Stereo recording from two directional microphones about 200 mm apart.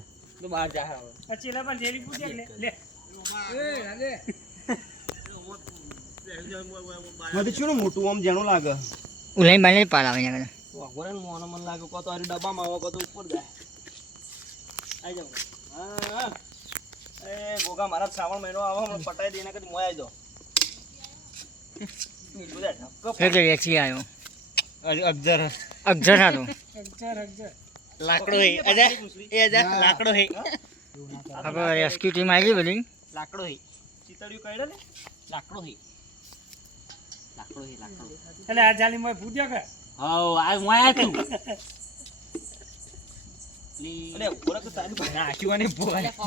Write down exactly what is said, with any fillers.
તો બહાર જા હવે આ ચેલા પણ જેલી પૂછે લે લે એ લે મને શું મોટું આમ જેનું લાગે ઉલાઈ મને પાલ આવે ને વાગોરે મોનો મન લાગે કો તો આ ડબ્બામાં આવો કો તો ઉપર જાય આઈ જાવ હા એ ગોગા મારા શ્રાવણ મહિનો આવો મને પટાઈ દેને કે મોય આવી જાવ કે વેચી આવ્યો અક્ષર અક્ષર હાલો અક્ષર અક્ષર લાકડો હે અજા એ અજા લાકડો હે હવે રેસ્ક્યુ ટીમ આવી બધી લાકડો હે ચિતડિયું કઈડે ને લાકડો હે લાકડો હે લાકડો એટલે આ જાલી મોય ફૂટ્યો કે હાઉ આ મોય આતું લે ઓરે તો તારી નાખ્યું અને બોલ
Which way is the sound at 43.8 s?
15° left (ahead or behind).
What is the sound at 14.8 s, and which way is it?
Walk, 10° right (ahead or behind).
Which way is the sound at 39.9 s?
20° left (ahead or behind).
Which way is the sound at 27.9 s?
50° left (ahead or behind).